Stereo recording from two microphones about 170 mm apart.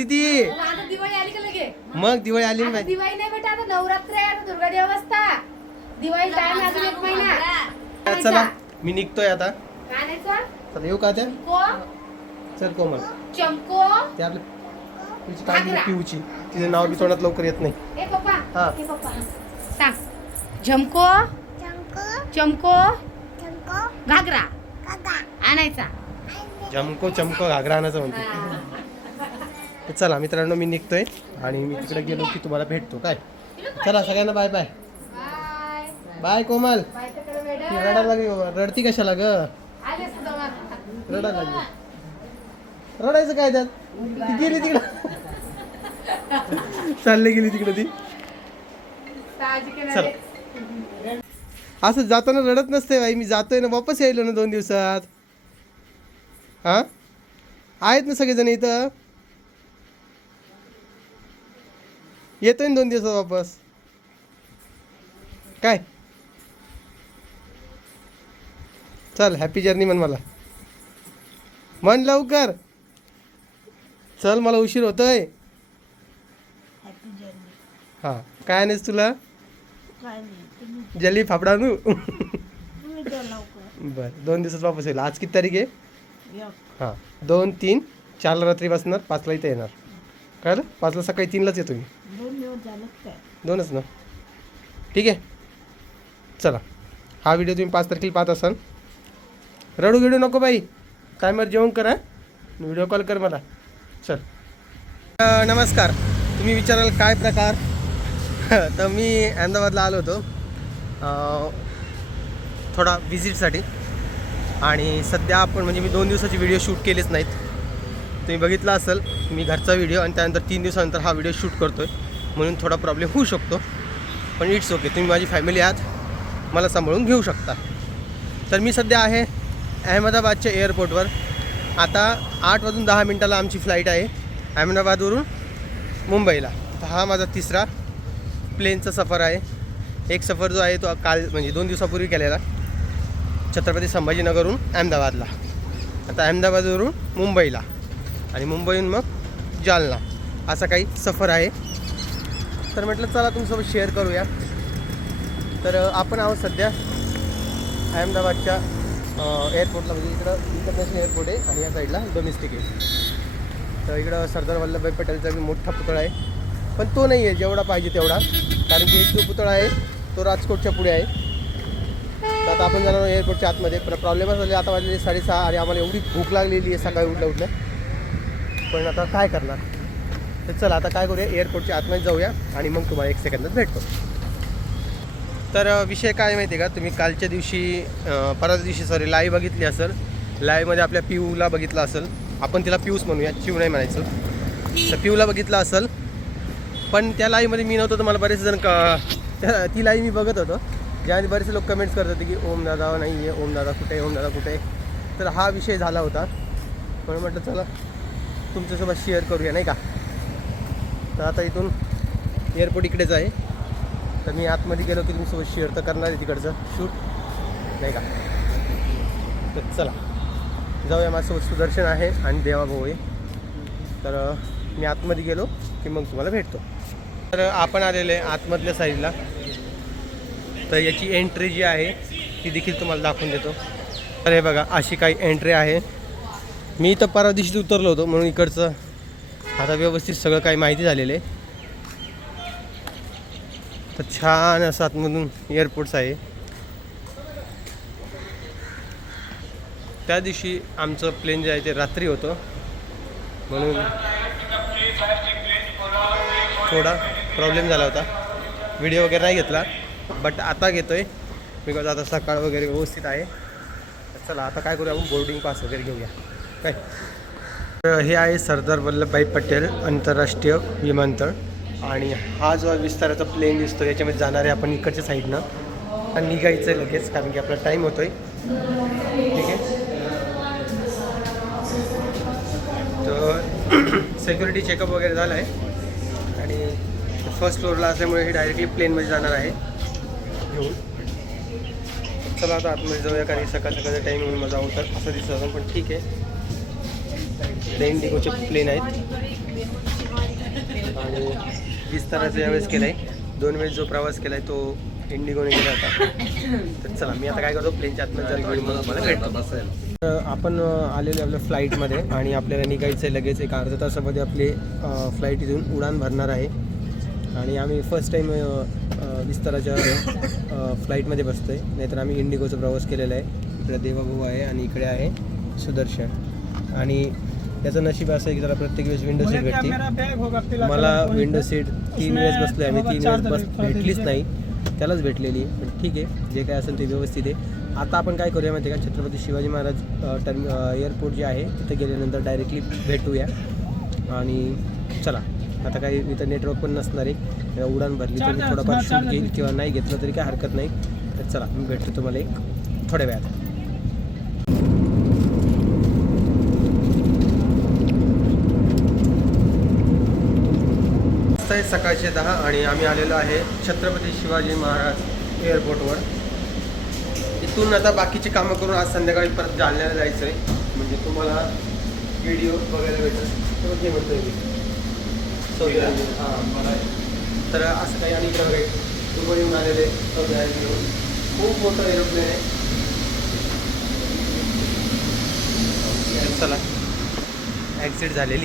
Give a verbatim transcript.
दीदी आता दिवाळी आली का लगे? मग दिवाळी आली ना. दिवाळी नाही बेटा, आता नवरात्र आहे, आता दुर्गा देवस्था. दिवाळी टाइम अजून एक महिना. चला मी निघतोय आता. काय नाहीचं? चल येऊ का त्या? चल कोमल. चंको ते आपलं तुझी काय पिऊची, तिचं नाव बी तोंडात लवकर येत नाही. ए पप्पा, हा ए पप्पा सांग. झमको चमको चमको चमको घागरा आणायचा. झमको चमको घागरा आणायचा म्हणते. चला मित्रांनो मी निघतोय आणि मी तिकडे गेलो की तुम्हाला भेटतो. काय चला सगळ्यांना बाय बाय. बाय कोमल. रडायला लागली. रडती कशाला ग? रडायला लागली. रडायचं काय त्यात? ती गेली तिकडं, चालली गेली तिकडे ती. असं जाताना रडत नसते बाई. मी जातोय ना, वापस यायलो ना दोन दिवसात. हा आहेत ना सगळेजण इथं. येतोय ना दोन दिवसात वापस. काय चल हॅपी जर्नी म्हण मला. म्हण लवकर. चल मला उशीर होतोय. हा काय नाहीस तुला? जल्ली फाफडा नू. बर दोन दिवसात वापस येईल. आज किती तारीख आहे? हां दोन तीन चारला रात्री बसणार, पाचला इथं येणार. कळलं? पाचला सकाळी तीनलाच येतो मी. दोनच ना. ठीक आहे चला. हा व्हिडिओ तुम्ही पाच तारखेला पाहत असाल. रडू गिडू नको बाई. टायमर जेवण करा, व्हिडिओ कॉल कर मला. चल नमस्कार. तुम्ही विचाराल काय प्रकार? तर मी अहमदाबादला आलो होतो थोडा विजिटसाठी. आणि सध्या आपण म्हणजे मी दोन दिवसाचे व्हिडिओ शूट केलेच नाहीत. तुम्ही बघितला असेल मी घरचा व्हिडिओ आणि त्यानंतर तीन दिवसानंतर हा व्हिडिओ शूट करतो आहे, म्हणून थोडा प्रॉब्लेम होऊ शकतो. पण इट्स ओके. तुम्ही माझी फॅमिली आहात, मला सांभाळून घेऊ शकता. तर मी सध्या आहे अहमदाबादच्या एअरपोर्टवर. आता आठ वाजून दहा मिनटाला आमची फ्लाईट आहे अहमदाबादवरून मुंबईला. तर हा माझा तिसरा प्लेनचा सफर आहे. एक सफर जो आहे तो काल म्हणजे दोन दिवसापूर्वी केलेला छत्रपती संभाजीनगरहून अहमदाबादला. आता अहमदाबादवरून मुंबईला आणि मुंबईहून मग जालना असा काही सफर आहे. तर म्हटलं चला तुमच्यासोबत शेअर करूया. तर आपण आहोत सध्या अहमदाबादच्या एअरपोर्टला. म्हणजे इकडं इंटरनॅशनल एअरपोर्ट आहे आणि या साईडला डोमेस्टिक आहे. तर इकडं सरदार वल्लभभाई पटेलचा बी मोठा पुतळा आहे, पण तो नाही आहे जेवढा पाहिजे तेवढा. कारण की एक जो पुतळा आहे तो राजकोटच्या पुढे आहे. तर आता आपण जाणार एअरपोर्टच्या आतमध्ये. पण प्रॉब्लेमच झाले आता वाजले साडेसहा आणि आम्हाला एवढी भूक लागलेली आहे सकाळी उठल्या उठल्या. पण आता काय करणार. तर चला आता काय करूया, एअरपोर्टच्या आतमध्ये जाऊया आणि मग तुम्हाला एक सेकंदात भेटतो. तर विषय काय माहिती आहे का, तुम्ही कालच्या दिवशी परवा दिवशी सॉरी लाईव्ह बघितली असेल. लाईव्हमध्ये आपल्या पिऊला बघितलं असेल. आपण तिला पिऊच म्हणूया, चिव नाही म्हणायचं. तर पिऊला बघितलं असेल. पण त्या लाईव्हमध्ये मी नव्हतो तर मला बरेच जण का ती लाईव्ह मी बघत होतो, ज्यामध्ये बरेचसे लोक कमेंट्स करत होते की ओम दादा नाही आहे, ओम दादा कुठे आहे, ओम दादा कुठे आहे. तर हा विषय झाला होता. म्हणून म्हटलं चला तुमच्यासोबत शेअर करूया नाही का. तर आता इथून एअरपोर्ट इकडेच आहे, तर मी आतमध्ये गेलो की तुमच्यासोबत शेअर तर करणार आहे तिकडचं शूट नाही का. तर चला जाऊया. माझ्यासोबत सुदर्शन आहे आणि देवाभाऊ आहे. तर मी आतमध्ये गेलो की मग तुम्हाला भेटतो. तर आपण आलेले आहे आतमधल्या साईडला. तर याची एंट्री जी आहे ती देखील तुम्हाला दाखवून देतो. तर हे बघा अशी काही एंट्री आहे. मी इथं परवा दिवशी उतरलो होतो म्हणून इकडचं आता व्यवस्थित सगळं काही माहिती झालेलं आहे. तर छान असं आतमधून एअरपोर्ट्स आहे. त्या दिवशी आमचं प्लेन जे आहे ते रात्री होतं म्हणून थोडा प्रॉब्लेम झाला होता, व्हिडिओ वगैरे नाही घेतला. बट आता घेतो आहे बिकॉज आता सकाळ वगैरे व्यवस्थित आहे. चला आता काय करूया, आपण बोर्डिंग पास वगैरे घेऊया काय. तर हे आहे सरदार वल्लभभाई पटेल आंतरराष्ट्रीय विमानतळ आणि हा जो विस्ताराचा प्लेन दिसतो याच्यामध्ये जाणार आहे आपण इकडच्या साईडनं आणि निघायचं आहे लगेच कारण की आपला टाईम होतो आहे. ठीक आहे. तर सिक्युरिटी चेकअप वगैरे झालं आहे आणि फर्स्ट फ्लोअरला असल्यामुळे हे डायरेक्टली प्लेनमध्ये जाणार आहे घेऊन. चला आता आतमध्ये जाऊया कारण सकाळ सकाळचा टाईम म्हणून माझा होता असं दिसत होतं पण ठीक आहे. इंडिगोचे प्लेन आहेत आणि विस्ताराचा यावेळेस केला आहे. दोन वेळेस जो प्रवास केला आहे तो इंडिगोने गेला होता. तर चला मी आता काय करतो प्लेनच्या आतमध्ये जातो आणि मग मला भेटतो बसायला. आपण आलेलो आपल्या फ्लाईटमध्ये आणि आपल्याला निघायचं आहे लगेच. एक अर्धा तासामध्ये आपली फ्लाईट इथून उडान भरणार आहे आणि आम्ही फर्स्ट टाईम विस्ताराच्या फ्लाईटमध्ये बसतो आहे. नाहीतर आम्ही इंडिगोचा प्रवास केलेला आहे. इकडे देवाभाऊ आहे आणि इकडे आहे सुदर्शन आणि त्याचं नशीब असं आहे की त्याला प्रत्येक वेळेस विंडो सीट भेटते. मला विंडो सीट तीन वेळेस बसलो आहे आम्ही, तीन वेळेस बस भेटलीच नाही, त्यालाच भेटलेली. पण ठीक आहे जे काय असेल ते व्यवस्थित आहे. आता आपण काय करूया माहिती आहे का, छत्रपती शिवाजी महाराज टर्म एअरपोर्ट जे आहे तिथं गेल्यानंतर डायरेक्टली भेटूया. आणि चला आता काही इथं नेटवर्क पण नसणार आहे, उडान भरली तर मी थोडंफार शूट घेईल किंवा नाही घेतलं तरी काय हरकत नाही. तर चला मी भेटतो तुम्हाला एक थोड्या वेळात. आहे सकाळचे दहा आणि आम्ही आलेलो आहे छत्रपती शिवाजी महाराज एअरपोर्टवर. इथून आता बाकीची कामं करून आज संध्याकाळी परत जालन्याला जायचं आहे. म्हणजे तुम्हाला व्हिडिओ बघायला भेटेल हे म्हणतोय मी सौदी अरेबिया. हां मला तर असं काही आणि इकडे बघाय दुबईहून आलेले सौदी अरेबियाहून. खूप मोठं एरोप्लेन आहे. चला ॲक्सिडेंट झालेली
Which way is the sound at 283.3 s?
10° left (ahead or behind).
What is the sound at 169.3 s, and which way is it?
Speech, 20° left (ahead or behind).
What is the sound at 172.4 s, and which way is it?
Speech, 25° left (ahead or behind).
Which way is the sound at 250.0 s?
5° left (ahead or behind).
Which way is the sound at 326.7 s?
90° left.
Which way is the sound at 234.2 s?
5° left (ahead or behind).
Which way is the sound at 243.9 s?
15° left (ahead or behind).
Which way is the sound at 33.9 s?
35° left (ahead or behind).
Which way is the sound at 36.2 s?
30° left (ahead or behind).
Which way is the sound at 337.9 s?
15° left (ahead or behind).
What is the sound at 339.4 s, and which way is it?
Speech, 15° left (ahead or behind).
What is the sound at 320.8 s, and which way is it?
Speech, 5° left (ahead or behind).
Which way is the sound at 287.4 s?
15° left (ahead or behind).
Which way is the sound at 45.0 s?
35° left (ahead or behind).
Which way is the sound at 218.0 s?
90° left.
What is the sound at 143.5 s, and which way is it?
Speech, 10° left (ahead or behind).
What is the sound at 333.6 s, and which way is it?
Speech, 15° left (ahead or behind).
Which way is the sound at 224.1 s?
15° left (ahead or behind).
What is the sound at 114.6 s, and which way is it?
Speech, 10° left (ahead or behind).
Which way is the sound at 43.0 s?
20° left (ahead or behind).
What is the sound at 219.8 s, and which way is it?
Speech, 30° left (ahead or behind).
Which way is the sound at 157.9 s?
10° left (ahead or behind).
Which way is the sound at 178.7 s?
10° left (ahead or behind).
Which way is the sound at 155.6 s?
25° left (ahead or behind).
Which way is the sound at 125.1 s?
Centre (ahead or behind).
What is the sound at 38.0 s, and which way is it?
Speech, 20° left (ahead or behind).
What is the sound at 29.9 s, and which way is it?
Speech, 10° left (ahead or behind).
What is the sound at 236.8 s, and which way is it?
A man's voice, 35° left (ahead or behind).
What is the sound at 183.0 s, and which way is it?
Speech, 20° left (ahead or behind).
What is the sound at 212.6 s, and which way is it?
Speech, 60° left (ahead or behind).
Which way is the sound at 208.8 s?
20° left (ahead or behind).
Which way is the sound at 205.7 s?
20° left (ahead or behind).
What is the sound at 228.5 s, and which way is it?
Speech, 5° left (ahead or behind).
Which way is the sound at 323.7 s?
60° left (ahead or behind).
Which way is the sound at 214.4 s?
20° left (ahead or behind).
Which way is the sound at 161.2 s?
20° left (ahead or behind).